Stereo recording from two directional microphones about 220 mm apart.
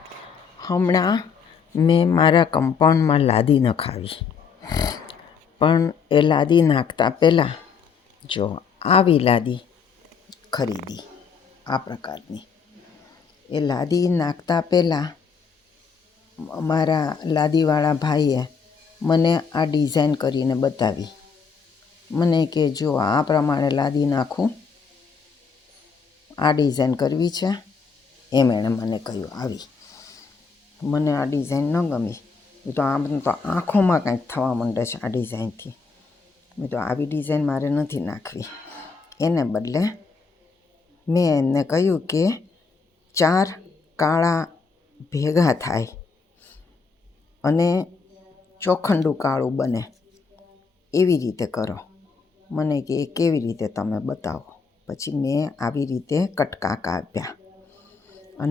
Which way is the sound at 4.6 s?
15° left (ahead or behind).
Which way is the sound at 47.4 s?
15° left (ahead or behind).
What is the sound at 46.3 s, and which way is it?
Snort, 10° left (ahead or behind).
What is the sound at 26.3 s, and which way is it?
Speech, 20° left (ahead or behind).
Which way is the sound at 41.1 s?
15° left (ahead or behind).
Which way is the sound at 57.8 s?
10° left (ahead or behind).